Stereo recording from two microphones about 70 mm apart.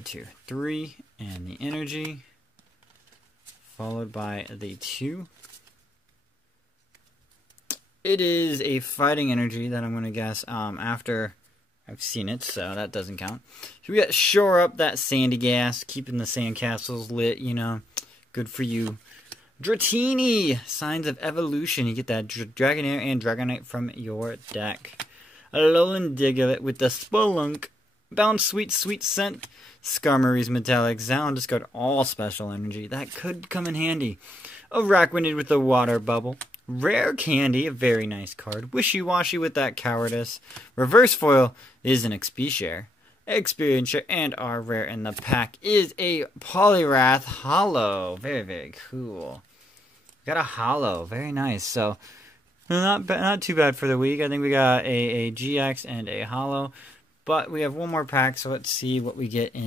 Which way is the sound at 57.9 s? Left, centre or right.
Left.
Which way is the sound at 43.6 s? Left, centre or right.
Centre.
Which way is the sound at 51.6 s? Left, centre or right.
Right.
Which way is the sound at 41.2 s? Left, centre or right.
Left.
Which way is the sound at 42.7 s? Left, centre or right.
Left.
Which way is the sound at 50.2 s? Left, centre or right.
Centre.